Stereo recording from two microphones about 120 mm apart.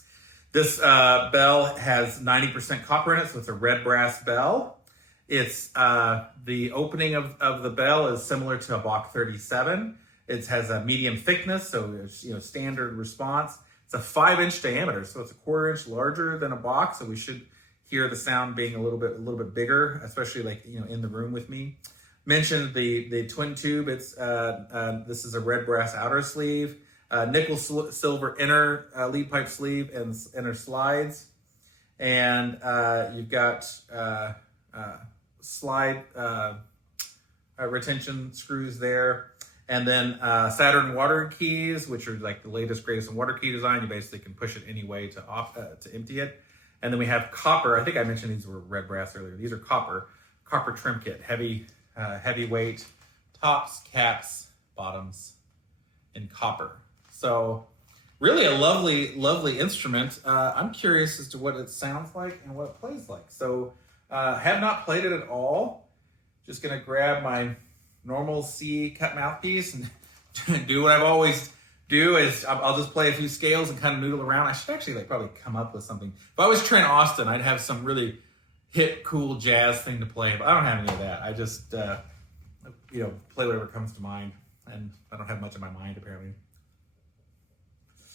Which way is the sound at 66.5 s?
20° right (ahead or behind).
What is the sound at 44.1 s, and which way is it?
Speech, 15° right (ahead or behind).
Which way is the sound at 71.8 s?
20° right (ahead or behind).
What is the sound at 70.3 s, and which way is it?
Speech, 40° right (ahead or behind).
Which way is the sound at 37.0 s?
15° right (ahead or behind).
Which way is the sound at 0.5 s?
20° right (ahead or behind).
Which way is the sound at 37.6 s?
25° right (ahead or behind).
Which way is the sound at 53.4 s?
40° right (ahead or behind).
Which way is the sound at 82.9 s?
25° right (ahead or behind).